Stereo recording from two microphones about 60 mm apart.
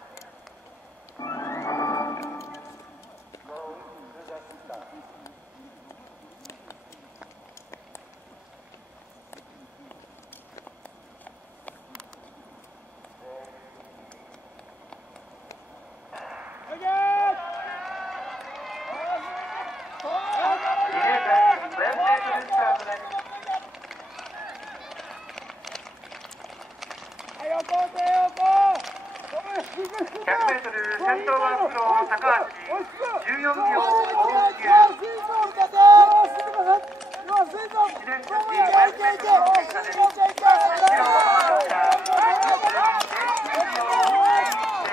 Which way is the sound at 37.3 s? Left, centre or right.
Right.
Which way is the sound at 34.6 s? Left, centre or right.
Right.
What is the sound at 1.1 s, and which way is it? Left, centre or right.
Music, left.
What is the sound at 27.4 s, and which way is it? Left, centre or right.
Run, centre.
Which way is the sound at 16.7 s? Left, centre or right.
Left.